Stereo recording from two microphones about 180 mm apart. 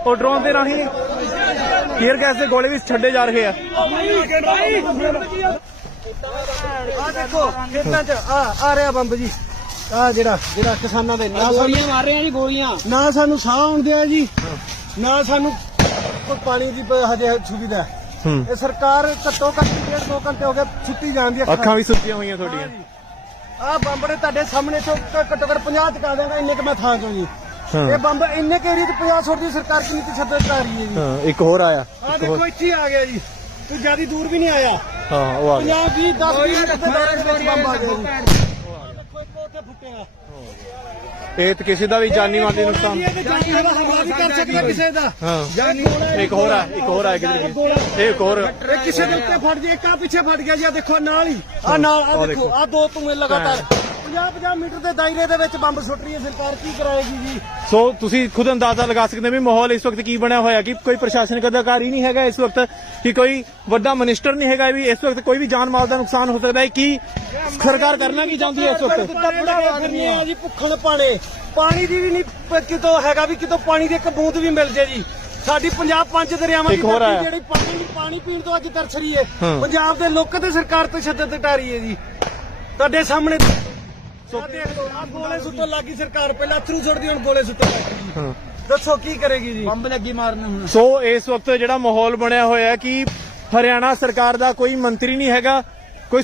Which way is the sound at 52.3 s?
60° left (ahead or behind).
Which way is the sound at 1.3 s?
65° left (ahead or behind).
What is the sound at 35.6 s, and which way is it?
Speech, 35° right (ahead or behind).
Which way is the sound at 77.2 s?
20° right (ahead or behind).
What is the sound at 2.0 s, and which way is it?
A man's voice, 15° left (ahead or behind).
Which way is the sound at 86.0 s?
55° left (ahead or behind).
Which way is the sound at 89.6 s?
25° left (ahead or behind).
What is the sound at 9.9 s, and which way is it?
Speech, 15° right (ahead or behind).